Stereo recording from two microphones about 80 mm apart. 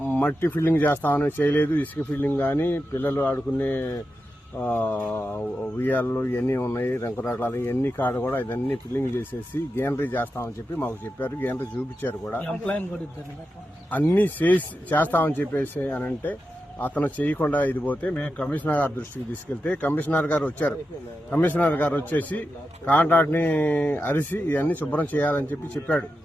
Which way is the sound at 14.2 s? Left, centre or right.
Left.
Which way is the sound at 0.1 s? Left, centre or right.
Left.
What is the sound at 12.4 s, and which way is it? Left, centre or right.
A man's voice, centre.